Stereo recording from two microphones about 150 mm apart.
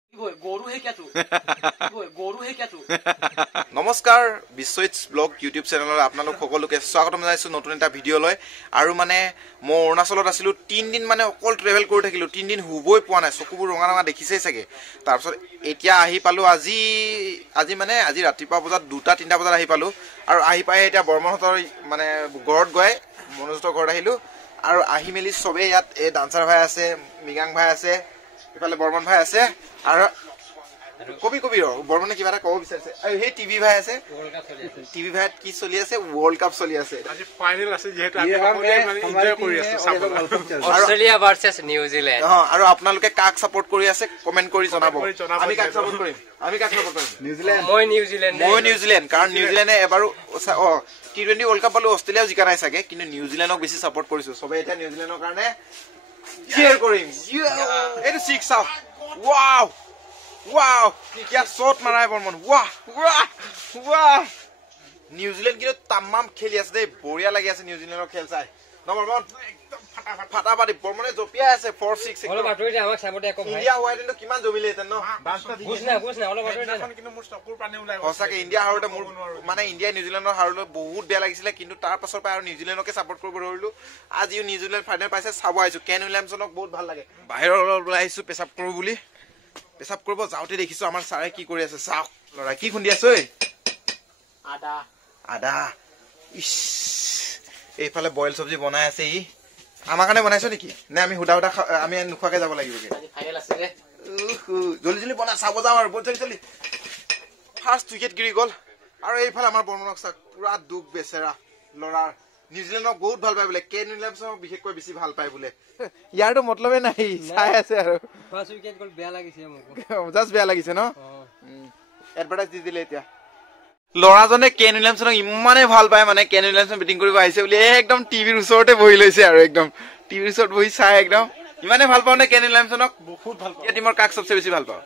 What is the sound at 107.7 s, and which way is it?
A man's voice, 10° right (ahead or behind).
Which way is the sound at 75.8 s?
55° left (ahead or behind).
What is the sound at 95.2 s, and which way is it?
Speech, 10° right (ahead or behind).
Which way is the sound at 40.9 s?
30° left (ahead or behind).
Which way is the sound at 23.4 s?
15° right (ahead or behind).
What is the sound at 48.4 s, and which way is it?
A man's voice, 10° right (ahead or behind).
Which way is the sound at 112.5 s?
20° right (ahead or behind).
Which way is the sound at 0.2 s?
30° left (ahead or behind).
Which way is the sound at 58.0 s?
Centre (ahead or behind).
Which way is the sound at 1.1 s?
Centre (ahead or behind).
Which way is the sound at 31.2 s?
20° right (ahead or behind).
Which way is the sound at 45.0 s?
10° left (ahead or behind).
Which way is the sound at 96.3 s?
Centre (ahead or behind).